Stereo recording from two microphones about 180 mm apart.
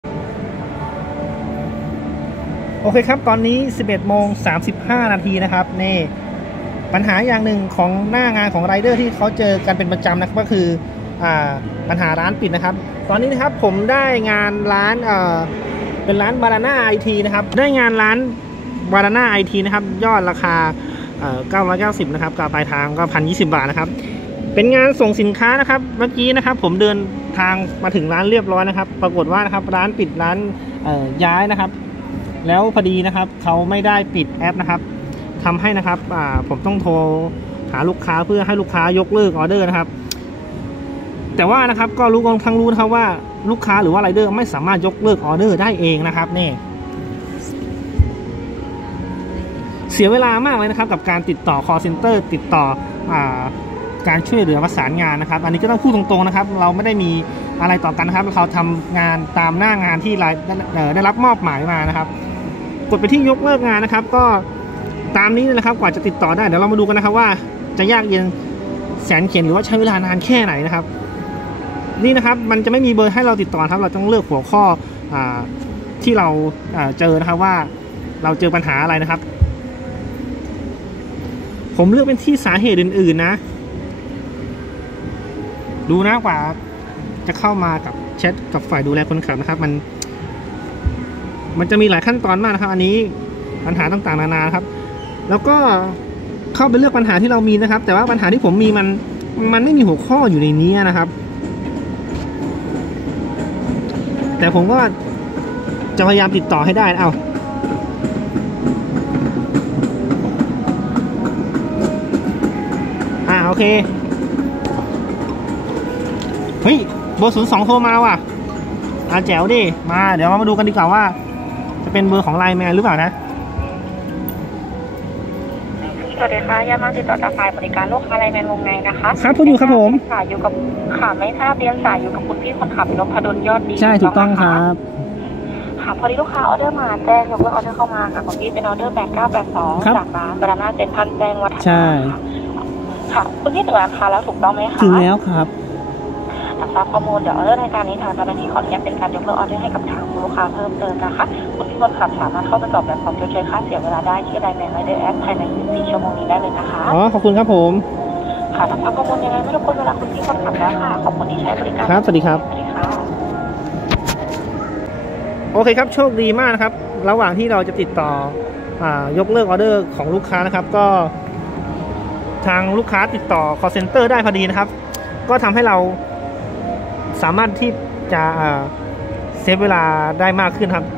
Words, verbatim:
โอเคครับตอนนี้ สิบเอ็ดโมงสามสิบห้า นาทีนะครับนี่ปัญหาอย่างหนึ่งของหน้างานของไรเดอร์ที่เขาเจอกันเป็นประจำนะครับก็คืออ่าปัญหาร้านปิดนะครับตอนนี้นะครับผมได้งานร้านเอ่อเป็นร้านบานาน่าไอทีนะครับได้งานร้านบานาน่าไอทีนะครับยอดราคาเอ่อเก้าร้อยเก้าสิบนะครับกับปลายทางก็ หนึ่งพันยี่สิบ บาทนะครับเป็นงานส่งสินค้านะครับเมื่อกี้นะครับผมเดินทางมาถึงร้านเรียบร้อยนะครับปรากฏว่านะครับร้านปิดร้านเอ่อย้ายนะครับแล้วพอดีนะครับเขาไม่ได้ปิดแอปนะครับทำให้นะครับอ่าผมต้องโทรหาลูกค้าเพื่อให้ลูกค้ายกเลิกออเดอร์นะครับแต่ว่านะครับก็รู้กันทั้งรู้นะครับว่าลูกค้าหรือว่าไรเดอร์ไม่สามารถยกเลิกออเดอร์ได้เองนะครับนี่เสียเวลามากเลยนะครับกับการติดต่อ call center ติดต่ออ่าการช่วยเหลือประสานงานนะครับอันนี้ก็ต้องพูดตรงๆนะครับเราไม่ได้มีอะไรต่อกันนะครับเราทำงานตามหน้างานที่ได้รับมอบหมายมานะครับกดไปที่ยกเลิกงานนะครับก็ตามนี้นะครับกว่าจะติดต่อได้เดี๋ยวเรามาดูกันนะครับว่าจะยากเย็นแสนเข็ญหรือว่าใช้เวลานานแค่ไหนนะครับนี่นะครับมันจะไม่มีเบอร์ให้เราติดต่อครับเราต้องเลือกหัวข้อที่เราเจอนะครับว่าเราเจอปัญหาอะไรนะครับผมเลือกเป็นที่สาเหตุอื่นๆนะดูนะกว่าจะเข้ามากับแชทกับฝ่ายดูแลคนขับนะครับมันมันจะมีหลายขั้นตอนมากนะครับอันนี้ปัญหาต่างๆนานาครับแล้วก็เข้าไปเลือกปัญหาที่เรามีนะครับแต่ว่าปัญหาที่ผมมีมันมันไม่มีหัวข้ออยู่ในนี้นะครับแต่ผมก็จะพยายามติดต่อให้ได้เอาอ่าโอเคเฮ้ยเบอร์ศูนย์สองโทรมาว่ะอ่าแจ๋วดิมาเดี๋ยวมาดูกันดีกว่าว่าจะเป็นเบอร์ของไลน์แมนหรือเปล่านะสวัสดีค่ะยามาติดต่อจากฝ่ายบริการลูกค้าไลน์แมนวงในนะคะครับพูดอยู่ครับผมค่ะอยู่กับค่ะไม่ทราบเรียนสายอยู่กับคุณพี่คนขับนพดลยอดดีใช่ถูกต้องครับค่ะพอดีลูกค้าออเดอร์มาแจ้งยกเลิกออเดอร์เข้ามาค่ะของพี่เป็นออเดอร์แปดเก้าแปดสองจากร้านบานาน่าเซ็นทรัลแจ้งวัฒนะใช่ค่ะคุณพี่ถึงร้านค้าแล้วถูกต้องไหมคะถึงแล้วครับทราบข้อมูลเดี๋ยวออเดอร์ในการนี้ทางเจ้าหน้าที่ขออนุญาตเป็นการยกเลิกออเดอร์ให้กับทางลูกค้าเพิ่มเติมนะคะคุณพี่คนขับสามารถเข้าไปสอบแบบความชดเชยค่าเสียเวลาได้ที่ไลน์แมนไรเดอร์แอปภายในยี่สิบสี่ชั่วโมงนี้ได้เลยนะคะอ๋อขอบคุณครับผมค่ะทราบข้อมูลยังไงไม่รบกวนเวลาคุณพี่คนขับแล้วค่ะขอบคุณที่ใช้บริการครับสวัสดีครับสวัสดีค่ะโอเคครับโชคดีมากนะครับระหว่างที่เราจะติดต่อยกเลิกออเดอร์ของลูกค้านะครับก็ทางลูกค้าติดต่อ call center ได้พอดีนะครับก็ทำให้เราสามารถที่จะเซฟเวลาได้มากขึ้นครับ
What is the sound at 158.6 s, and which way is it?
Speech, 25° left (ahead or behind).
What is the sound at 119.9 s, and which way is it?
Speech, 10° left (ahead or behind).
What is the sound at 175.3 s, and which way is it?
Speech, 15° left (ahead or behind).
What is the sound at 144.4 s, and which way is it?
Speech, 15° left (ahead or behind).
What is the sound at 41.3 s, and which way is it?
Speech, 20° left (ahead or behind).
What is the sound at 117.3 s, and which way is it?
Speech, 10° left (ahead or behind).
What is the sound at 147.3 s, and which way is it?
Speech, 20° left (ahead or behind).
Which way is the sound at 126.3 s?
20° left (ahead or behind).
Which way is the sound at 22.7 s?
10° left (ahead or behind).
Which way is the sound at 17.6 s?
5° left (ahead or behind).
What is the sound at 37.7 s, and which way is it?
Speech, 15° left (ahead or behind).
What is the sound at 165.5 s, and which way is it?
Speech, 5° left (ahead or behind).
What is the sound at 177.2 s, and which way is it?
Speech, 20° left (ahead or behind).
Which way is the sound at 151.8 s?
15° left (ahead or behind).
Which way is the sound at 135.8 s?
20° left (ahead or behind).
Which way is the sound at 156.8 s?
20° left (ahead or behind).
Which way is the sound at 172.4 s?
10° left (ahead or behind).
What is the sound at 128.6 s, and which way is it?
Speech, 20° left (ahead or behind).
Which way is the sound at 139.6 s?
10° left (ahead or behind).